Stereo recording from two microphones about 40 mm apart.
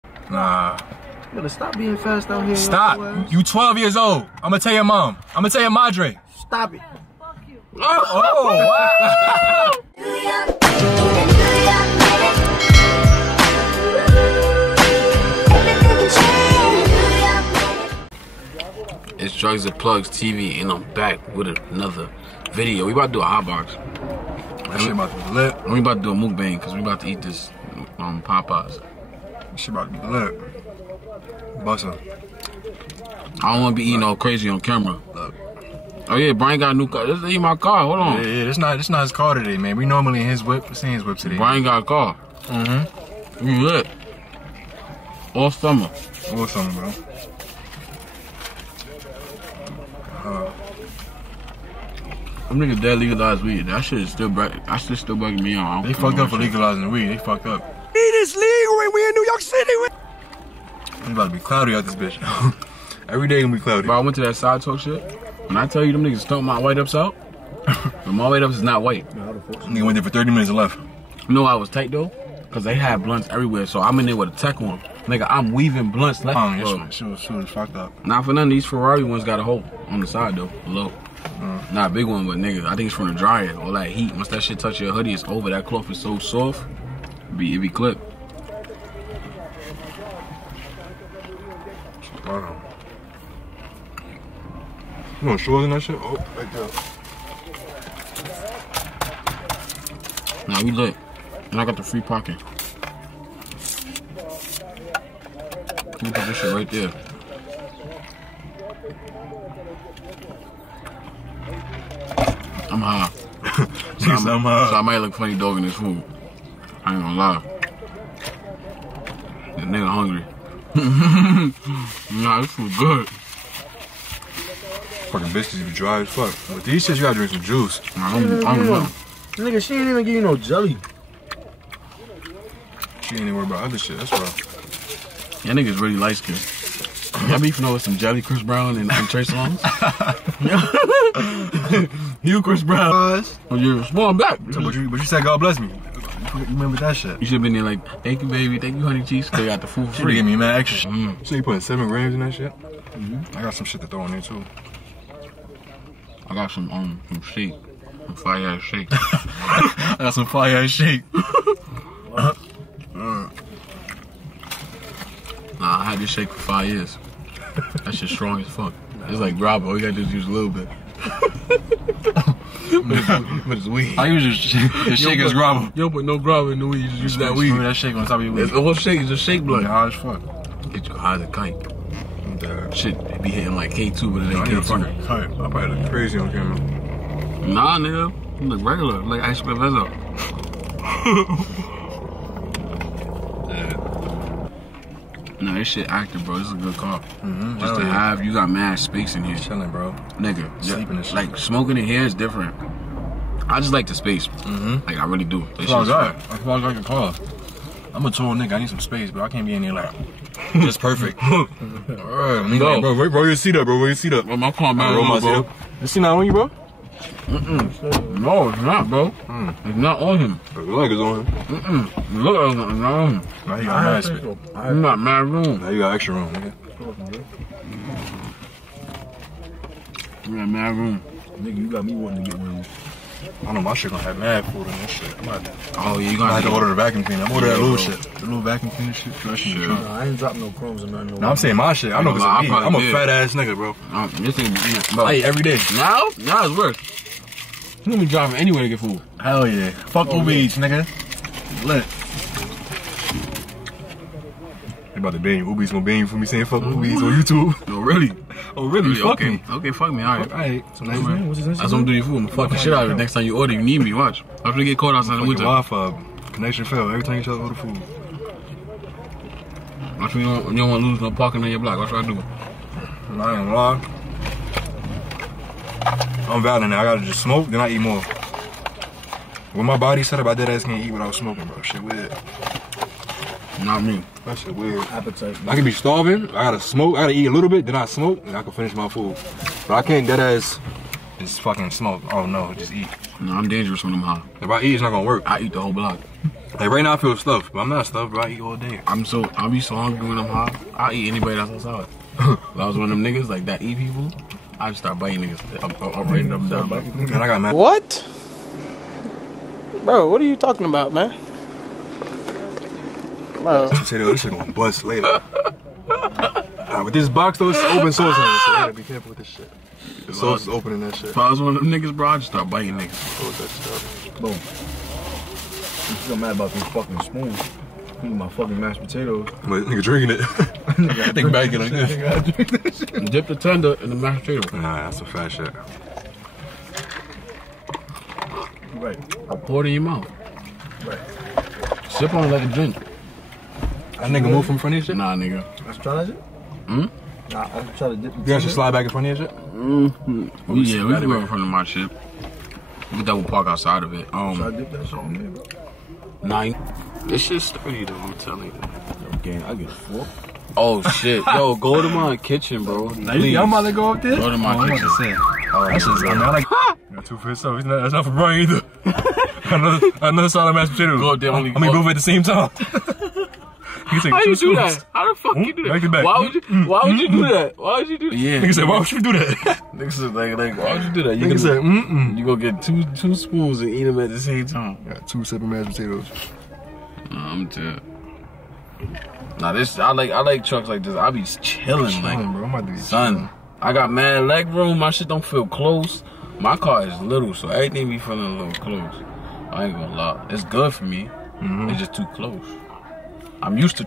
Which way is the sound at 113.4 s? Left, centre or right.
Left.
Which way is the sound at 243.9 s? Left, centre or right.
Right.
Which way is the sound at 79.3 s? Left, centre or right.
Centre.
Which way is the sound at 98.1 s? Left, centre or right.
Centre.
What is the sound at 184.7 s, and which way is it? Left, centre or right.
Speech, centre.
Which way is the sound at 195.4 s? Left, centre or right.
Right.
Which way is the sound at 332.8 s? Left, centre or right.
Centre.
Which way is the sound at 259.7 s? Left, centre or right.
Right.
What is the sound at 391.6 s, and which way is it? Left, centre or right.
Speech, left.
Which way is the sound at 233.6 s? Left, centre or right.
Left.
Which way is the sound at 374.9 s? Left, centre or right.
Left.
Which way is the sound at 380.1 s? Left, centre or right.
Left.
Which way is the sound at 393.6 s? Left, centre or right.
Left.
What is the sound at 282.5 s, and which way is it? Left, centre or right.
Horse, left.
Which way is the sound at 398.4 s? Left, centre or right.
Left.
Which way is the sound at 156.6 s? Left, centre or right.
Right.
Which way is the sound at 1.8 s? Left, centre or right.
Left.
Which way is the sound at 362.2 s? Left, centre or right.
Left.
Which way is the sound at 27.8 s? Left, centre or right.
Right.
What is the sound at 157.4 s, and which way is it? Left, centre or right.
Speech, centre.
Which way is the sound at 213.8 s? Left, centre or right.
Left.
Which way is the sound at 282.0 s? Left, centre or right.
Left.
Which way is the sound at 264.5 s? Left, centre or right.
Centre.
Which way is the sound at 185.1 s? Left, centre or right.
Left.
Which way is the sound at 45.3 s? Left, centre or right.
Centre.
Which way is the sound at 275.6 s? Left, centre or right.
Left.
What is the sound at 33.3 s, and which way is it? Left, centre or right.
A man's voice, right.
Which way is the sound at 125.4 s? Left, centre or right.
Left.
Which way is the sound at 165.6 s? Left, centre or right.
Right.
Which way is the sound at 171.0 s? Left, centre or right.
Centre.